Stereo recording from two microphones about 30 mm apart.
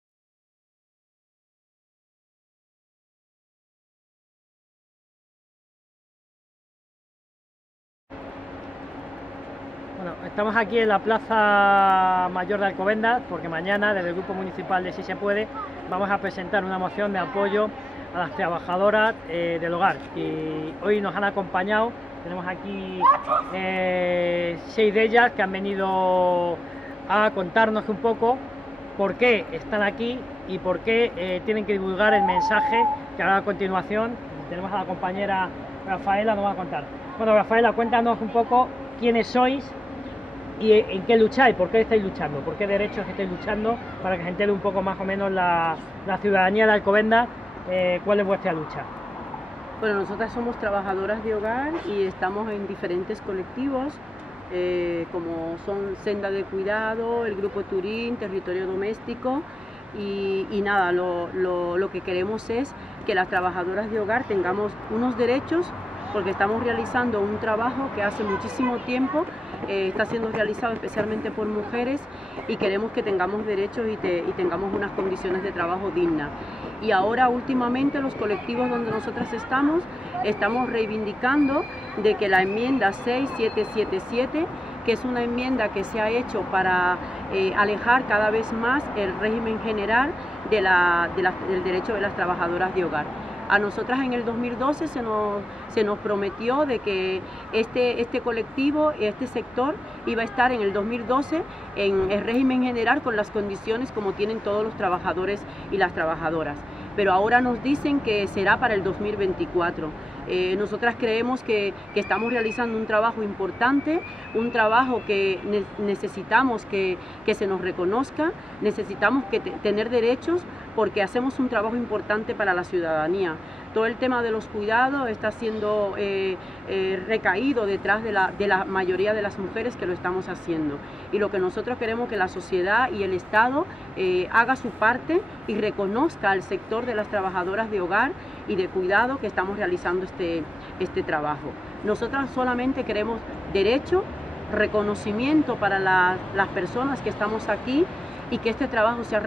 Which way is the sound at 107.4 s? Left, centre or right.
Right.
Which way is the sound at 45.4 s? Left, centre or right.
Left.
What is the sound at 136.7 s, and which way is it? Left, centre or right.
Speech, right.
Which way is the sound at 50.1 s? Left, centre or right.
Right.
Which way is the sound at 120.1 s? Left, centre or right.
Right.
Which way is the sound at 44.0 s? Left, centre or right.
Left.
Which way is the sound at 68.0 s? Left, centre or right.
Right.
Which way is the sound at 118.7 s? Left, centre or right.
Right.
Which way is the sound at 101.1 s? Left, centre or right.
Right.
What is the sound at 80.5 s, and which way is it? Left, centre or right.
Speech, right.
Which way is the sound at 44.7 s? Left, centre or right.
Left.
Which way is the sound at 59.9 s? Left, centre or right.
Right.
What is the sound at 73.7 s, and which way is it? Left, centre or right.
Speech, right.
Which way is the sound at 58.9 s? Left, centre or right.
Right.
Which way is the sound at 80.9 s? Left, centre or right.
Right.